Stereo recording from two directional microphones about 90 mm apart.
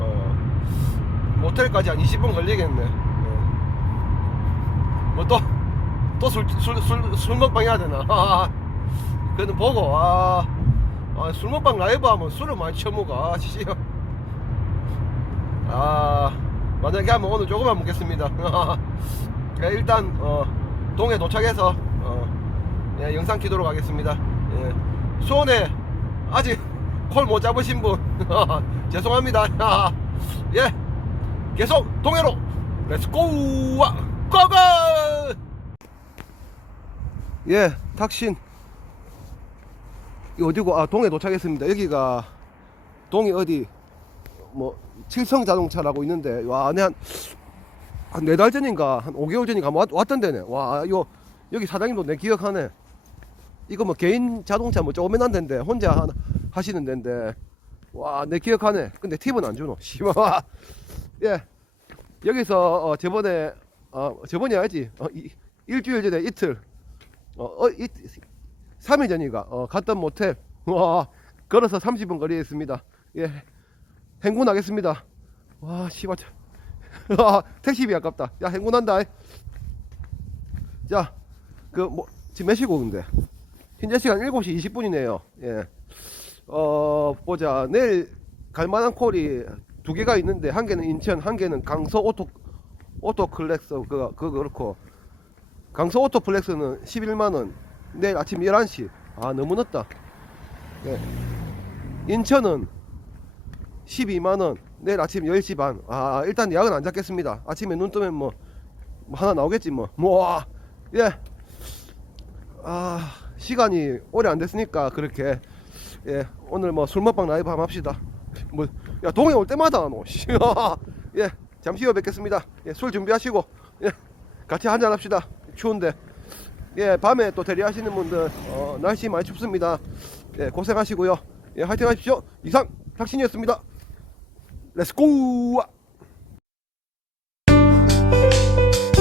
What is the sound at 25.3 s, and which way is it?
Speech, centre (ahead or behind).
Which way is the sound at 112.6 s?
5° right (ahead or behind).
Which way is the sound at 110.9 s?
5° right (ahead or behind).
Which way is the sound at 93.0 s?
15° right (ahead or behind).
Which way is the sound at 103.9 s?
5° right (ahead or behind).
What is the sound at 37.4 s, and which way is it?
Speech, 10° right (ahead or behind).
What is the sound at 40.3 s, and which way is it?
Speech, 15° right (ahead or behind).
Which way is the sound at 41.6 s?
5° left (ahead or behind).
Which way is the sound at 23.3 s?
5° left (ahead or behind).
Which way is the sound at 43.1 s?
20° right (ahead or behind).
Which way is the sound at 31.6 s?
Centre (ahead or behind).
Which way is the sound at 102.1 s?
5° right (ahead or behind).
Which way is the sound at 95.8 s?
10° right (ahead or behind).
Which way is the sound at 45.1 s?
25° right (ahead or behind).